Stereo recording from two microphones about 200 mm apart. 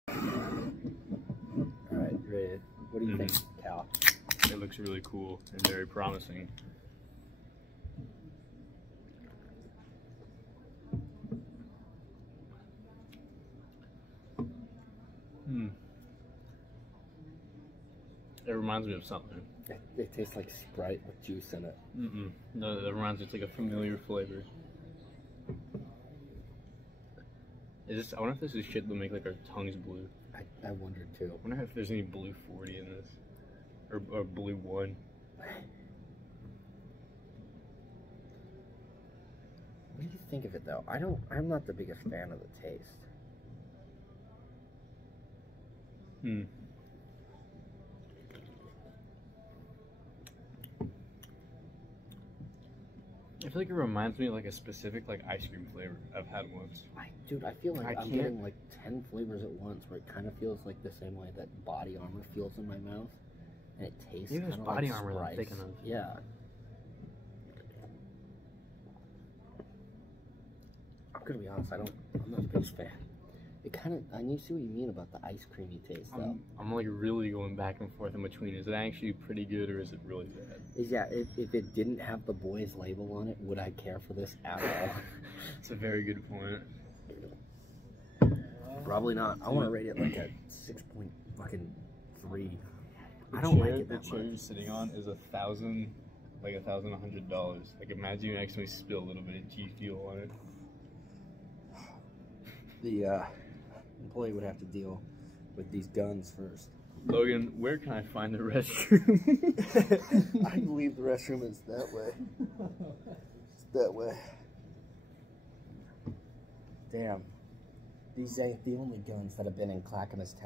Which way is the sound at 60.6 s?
10° left (ahead or behind).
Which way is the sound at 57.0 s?
10° left (ahead or behind).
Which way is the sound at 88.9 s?
15° left (ahead or behind).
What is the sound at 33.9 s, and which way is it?
Speech, 10° right (ahead or behind).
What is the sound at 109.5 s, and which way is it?
Speech, centre (ahead or behind).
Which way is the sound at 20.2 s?
10° left (ahead or behind).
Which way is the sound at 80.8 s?
10° left (ahead or behind).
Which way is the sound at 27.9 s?
5° right (ahead or behind).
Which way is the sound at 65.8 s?
10° left (ahead or behind).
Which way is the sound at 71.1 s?
10° left (ahead or behind).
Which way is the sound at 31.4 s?
10° right (ahead or behind).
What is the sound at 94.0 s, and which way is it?
Speech, 10° right (ahead or behind).